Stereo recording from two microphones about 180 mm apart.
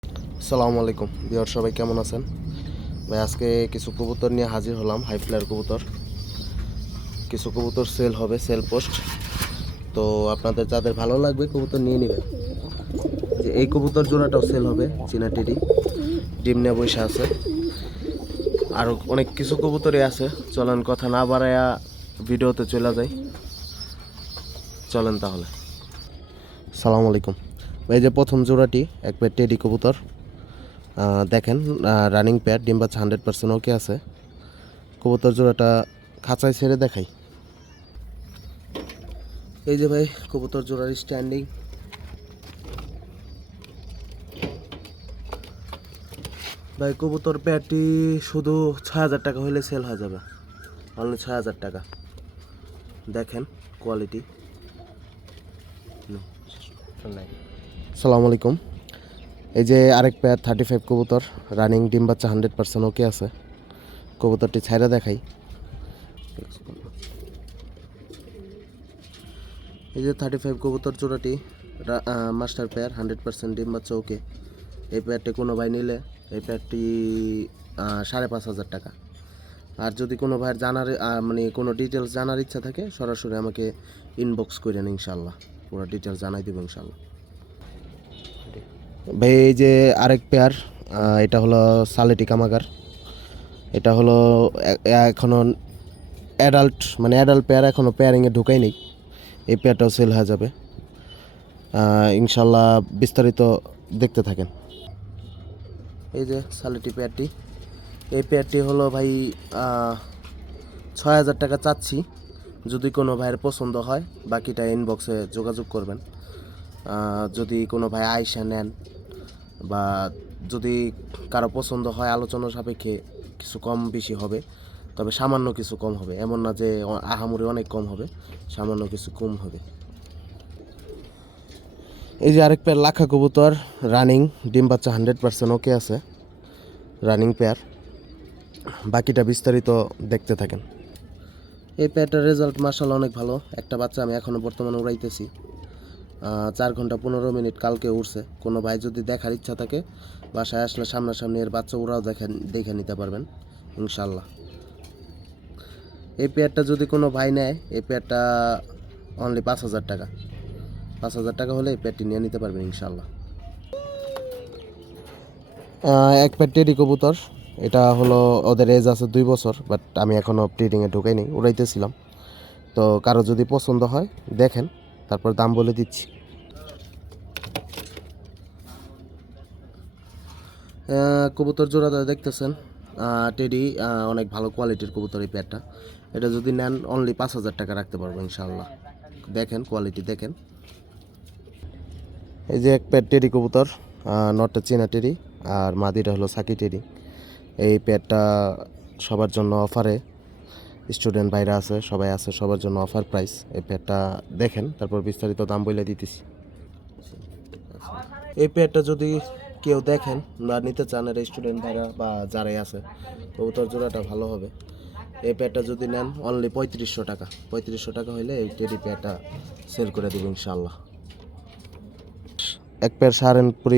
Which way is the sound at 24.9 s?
Centre (ahead or behind).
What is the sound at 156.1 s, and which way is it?
Speech, 25° right (ahead or behind).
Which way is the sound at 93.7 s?
40° right (ahead or behind).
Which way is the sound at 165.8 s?
25° right (ahead or behind).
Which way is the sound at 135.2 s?
15° right (ahead or behind).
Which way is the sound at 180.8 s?
25° right (ahead or behind).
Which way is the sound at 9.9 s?
Centre (ahead or behind).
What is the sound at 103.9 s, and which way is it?
Speech, 25° right (ahead or behind).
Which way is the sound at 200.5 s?
25° right (ahead or behind).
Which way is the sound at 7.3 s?
Centre (ahead or behind).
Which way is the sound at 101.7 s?
45° right (ahead or behind).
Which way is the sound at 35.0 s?
40° right (ahead or behind).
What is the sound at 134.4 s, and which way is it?
Speech, 30° right (ahead or behind).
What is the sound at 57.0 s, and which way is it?
Speech, 10° left (ahead or behind).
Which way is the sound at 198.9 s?
10° right (ahead or behind).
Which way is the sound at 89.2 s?
40° right (ahead or behind).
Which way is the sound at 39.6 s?
30° right (ahead or behind).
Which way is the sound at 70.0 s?
25° right (ahead or behind).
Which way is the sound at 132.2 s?
35° right (ahead or behind).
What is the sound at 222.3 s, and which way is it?
Speech, 10° right (ahead or behind).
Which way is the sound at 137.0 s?
25° right (ahead or behind).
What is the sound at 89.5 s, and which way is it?
Speech, 40° right (ahead or behind).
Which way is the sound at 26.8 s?
20° right (ahead or behind).